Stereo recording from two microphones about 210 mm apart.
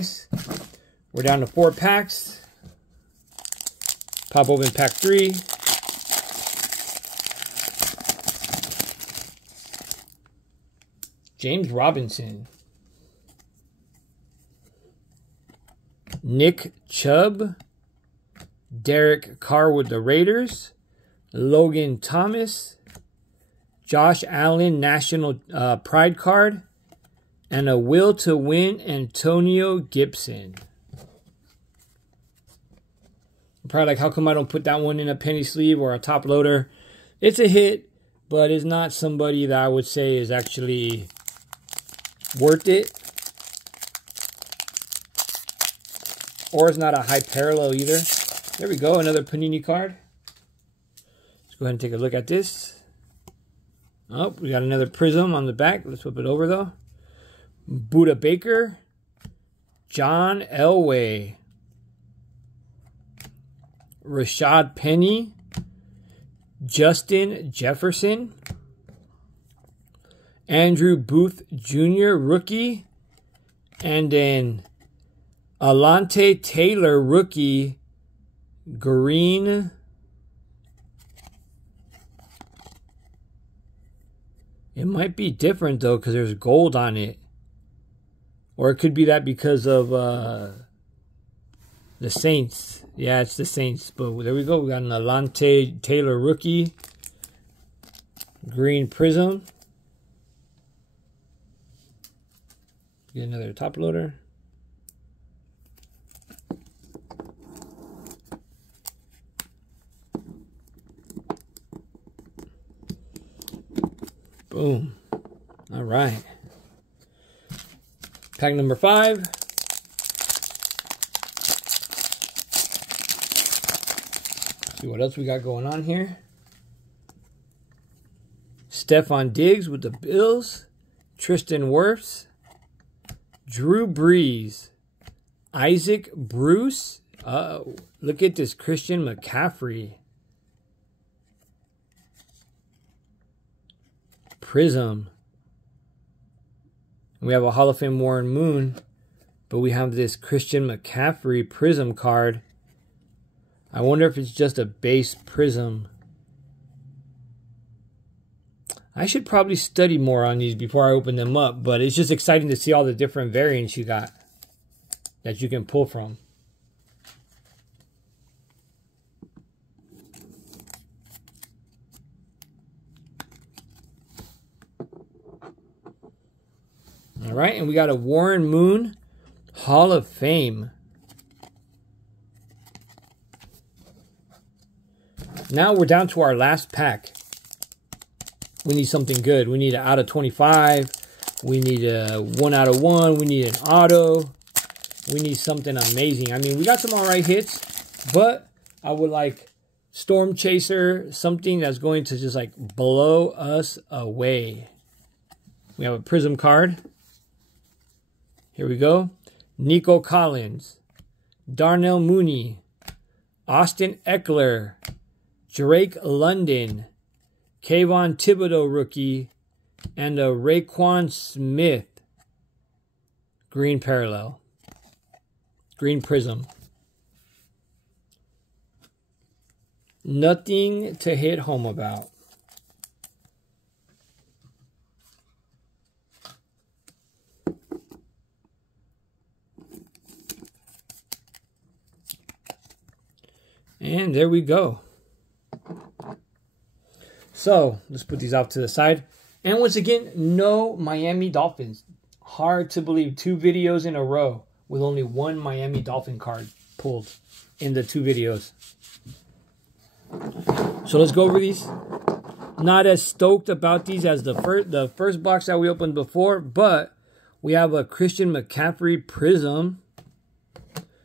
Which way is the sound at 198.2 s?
20° left (ahead or behind).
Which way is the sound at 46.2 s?
15° left (ahead or behind).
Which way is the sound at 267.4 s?
25° left (ahead or behind).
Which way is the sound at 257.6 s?
15° left (ahead or behind).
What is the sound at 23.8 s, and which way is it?
Speech, 20° left (ahead or behind).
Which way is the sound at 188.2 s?
20° left (ahead or behind).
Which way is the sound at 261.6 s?
Centre (ahead or behind).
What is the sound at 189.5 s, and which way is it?
Speech, 25° left (ahead or behind).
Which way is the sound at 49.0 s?
20° left (ahead or behind).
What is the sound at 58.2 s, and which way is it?
Speech, 25° left (ahead or behind).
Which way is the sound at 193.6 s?
25° left (ahead or behind).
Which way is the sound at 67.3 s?
25° left (ahead or behind).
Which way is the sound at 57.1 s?
30° left (ahead or behind).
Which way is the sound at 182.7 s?
25° left (ahead or behind).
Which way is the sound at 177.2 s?
25° left (ahead or behind).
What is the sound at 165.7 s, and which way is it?
Speech, 20° left (ahead or behind).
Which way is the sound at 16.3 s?
25° left (ahead or behind).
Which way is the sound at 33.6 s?
25° left (ahead or behind).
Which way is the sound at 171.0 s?
25° left (ahead or behind).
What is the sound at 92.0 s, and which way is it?
Speech, 25° left (ahead or behind).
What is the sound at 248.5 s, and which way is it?
Speech, 15° left (ahead or behind).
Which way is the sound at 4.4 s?
65° left (ahead or behind).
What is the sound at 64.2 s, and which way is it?
Speech, 25° left (ahead or behind).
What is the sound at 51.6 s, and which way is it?
Speech, 30° left (ahead or behind).